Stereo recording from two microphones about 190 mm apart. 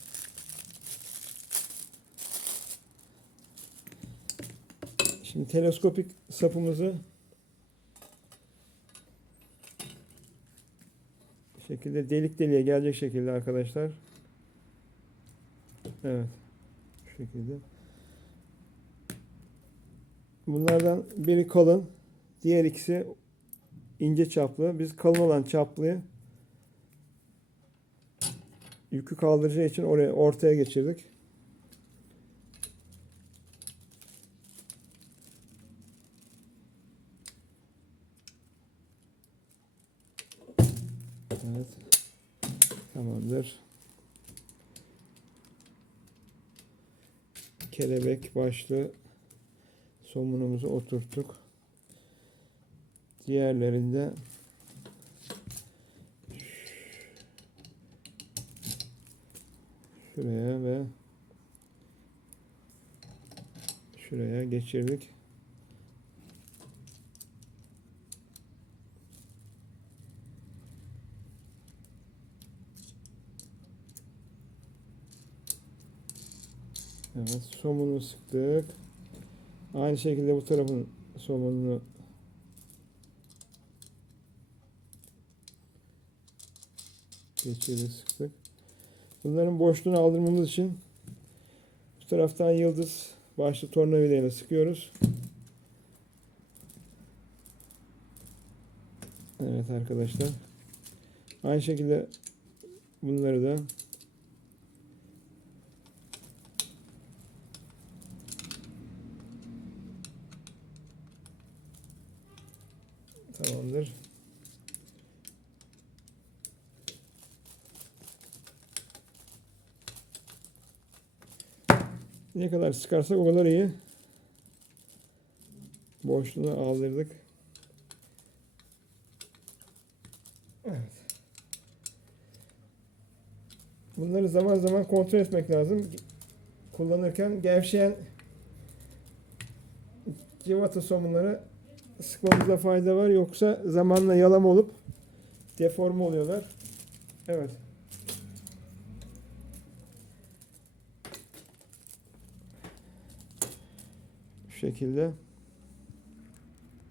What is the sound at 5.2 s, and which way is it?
Speech, 35° right (ahead or behind).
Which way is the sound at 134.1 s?
50° right (ahead or behind).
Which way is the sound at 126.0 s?
35° right (ahead or behind).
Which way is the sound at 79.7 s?
30° right (ahead or behind).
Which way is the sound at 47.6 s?
40° right (ahead or behind).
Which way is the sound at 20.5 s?
20° right (ahead or behind).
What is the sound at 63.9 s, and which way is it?
Speech, 50° right (ahead or behind).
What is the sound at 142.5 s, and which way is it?
Speech, 45° right (ahead or behind).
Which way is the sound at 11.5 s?
10° right (ahead or behind).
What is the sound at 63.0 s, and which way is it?
Cutlery, 5° right (ahead or behind).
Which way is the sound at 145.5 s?
35° right (ahead or behind).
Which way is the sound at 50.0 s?
40° right (ahead or behind).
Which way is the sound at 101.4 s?
35° right (ahead or behind).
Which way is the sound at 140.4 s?
70° right (ahead or behind).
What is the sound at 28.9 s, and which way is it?
Speech, 15° right (ahead or behind).